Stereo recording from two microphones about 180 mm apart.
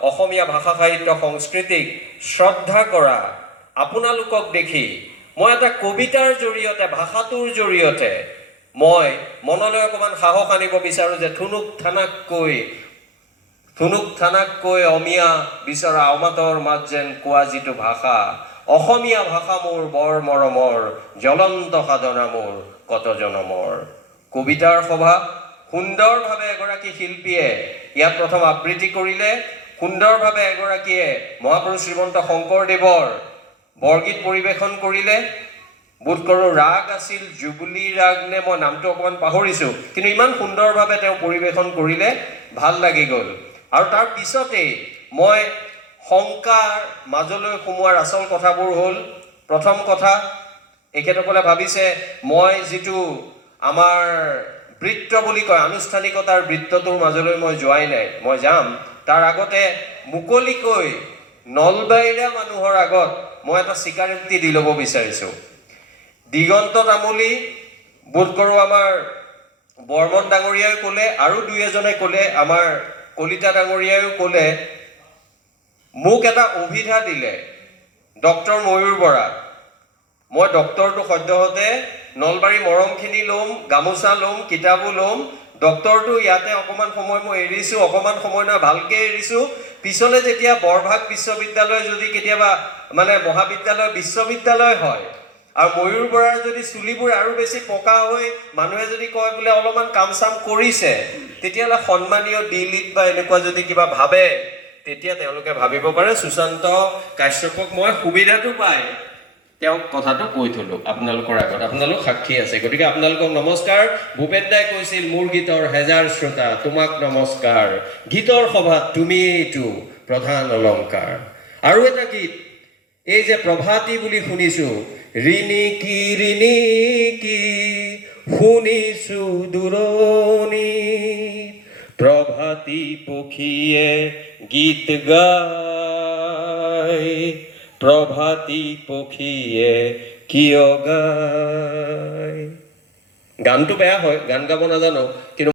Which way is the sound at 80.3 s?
45° left (ahead or behind).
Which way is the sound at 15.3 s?
60° left (ahead or behind).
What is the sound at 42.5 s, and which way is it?
A man's voice, 40° left (ahead or behind).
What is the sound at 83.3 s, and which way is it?
A man's voice, 45° left (ahead or behind).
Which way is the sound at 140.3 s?
50° left (ahead or behind).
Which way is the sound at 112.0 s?
60° left (ahead or behind).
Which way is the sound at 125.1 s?
50° left (ahead or behind).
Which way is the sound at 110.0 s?
30° left (ahead or behind).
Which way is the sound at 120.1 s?
50° left (ahead or behind).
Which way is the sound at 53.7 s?
45° left (ahead or behind).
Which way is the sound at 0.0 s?
35° left (ahead or behind).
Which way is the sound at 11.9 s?
65° left (ahead or behind).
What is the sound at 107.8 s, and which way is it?
A man's voice, 45° right (ahead or behind).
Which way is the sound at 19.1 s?
40° left (ahead or behind).